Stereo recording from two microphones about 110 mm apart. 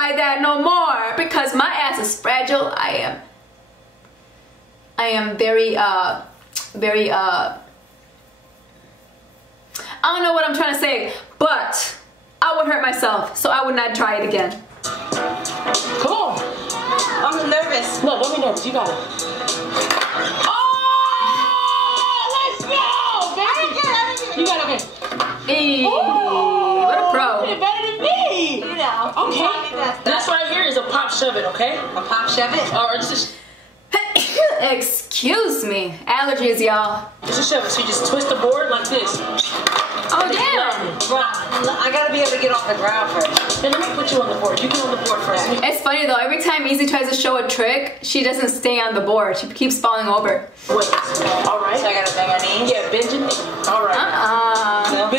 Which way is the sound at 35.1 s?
10° left (ahead or behind).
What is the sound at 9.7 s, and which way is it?
A woman's voice, 10° left (ahead or behind).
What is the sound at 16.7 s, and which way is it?
Music, 5° left (ahead or behind).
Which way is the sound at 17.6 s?
5° left (ahead or behind).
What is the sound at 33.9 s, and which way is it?
Cough, 20° left (ahead or behind).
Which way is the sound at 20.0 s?
5° left (ahead or behind).